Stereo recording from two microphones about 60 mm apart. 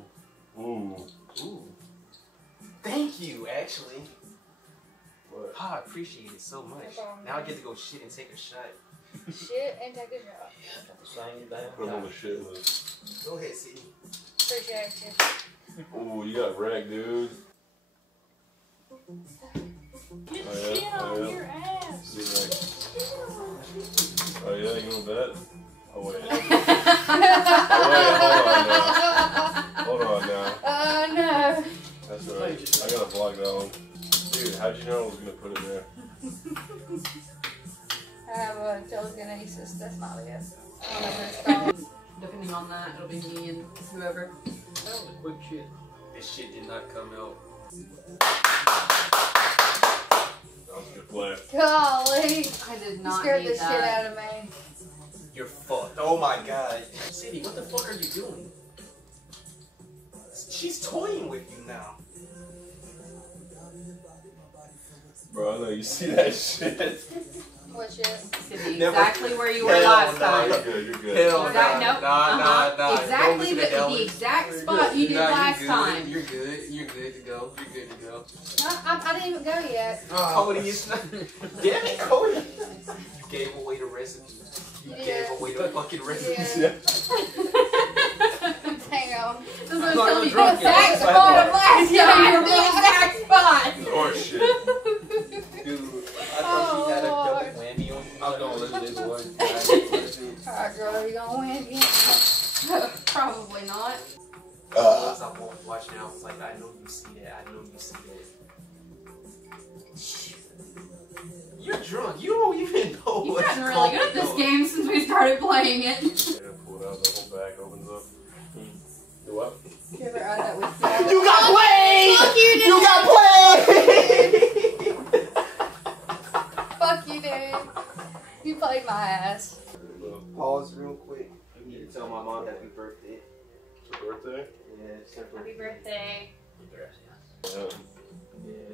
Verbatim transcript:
Ooh. Ooh. Thank you, actually. What? Oh, I appreciate it so much. Now I get to go shit and take a shot. Shit and take a shot. Yeah. Put on the shit list. Go ahead, Sydney. Appreciate you. Ooh, you got wrecked, dude. Get oh, yeah. shit on oh, yeah. your ass. Oh yeah, you want that? Oh wait. oh wait, hold on now. Hold on now. Oh no. That's right. I gotta block that one. Dude, how'd you know I was gonna put it there? I have a telekinesis, that's not it. I don't know what it's called. Depending on that, it'll be me and whoever. That was quick shit. This shit did not come out. That was a good play. Golly. I did not scared the shit out of me. You're fucked. Oh my god. Sadie, what the fuck are you doing? She's toying with you now. Bro, I know you see that shit. What shit? Exactly where you were Hell last no, time. You're good, you're good. Hell exact, no, nope. nah, uh-huh. nah, nah. Exactly the, the exact spot you did nah, last you're time. You're good, you're good to go. You're good to go. No, I, I didn't even go yet. Oh, Cody is not. Damn it, Cody. You gave away the recipe. You yeah. gave away the fucking recipe. Yeah. Hang on. This was telling me the exact spot of last time. The exact spot. Or shit. Dude, I thought oh, she had a double whammy on you. I'm going to live this one. Alright, girl, you gonna win again? Probably not. Uh, I won't watch now. It's like, I know you see that. I know you see that. You're drunk. You don't even know you what's gotten really good at this game since we started playing it. Yeah, pull it out. The whole back opens up. Do what? You ever add that with you? You got played! Fuck you, dude! You got played! Fuck you, dude. You played my ass. Pause real quick. I need to tell my mom happy birthday. It's her birthday? Yeah, it's her birthday. Happy birthday. Yeah. Yeah.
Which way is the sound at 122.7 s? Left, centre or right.
Right.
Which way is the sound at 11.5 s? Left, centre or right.
Centre.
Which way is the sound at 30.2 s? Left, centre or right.
Centre.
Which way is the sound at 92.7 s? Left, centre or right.
Centre.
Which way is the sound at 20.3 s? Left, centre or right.
Centre.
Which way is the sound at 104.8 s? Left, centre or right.
Centre.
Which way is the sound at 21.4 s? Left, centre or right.
Centre.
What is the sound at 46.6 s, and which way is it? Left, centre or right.
Speech, centre.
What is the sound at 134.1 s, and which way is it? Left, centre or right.
Speech, centre.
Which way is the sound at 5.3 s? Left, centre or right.
Left.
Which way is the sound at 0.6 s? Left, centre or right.
Centre.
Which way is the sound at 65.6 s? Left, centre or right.
Centre.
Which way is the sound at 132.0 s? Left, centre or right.
Right.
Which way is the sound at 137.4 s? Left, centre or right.
Centre.